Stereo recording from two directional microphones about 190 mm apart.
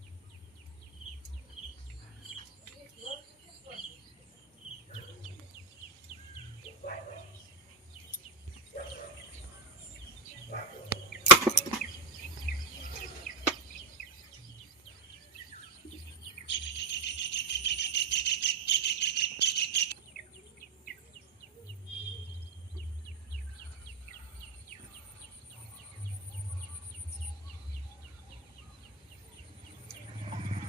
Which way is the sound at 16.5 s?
65° left (ahead or behind).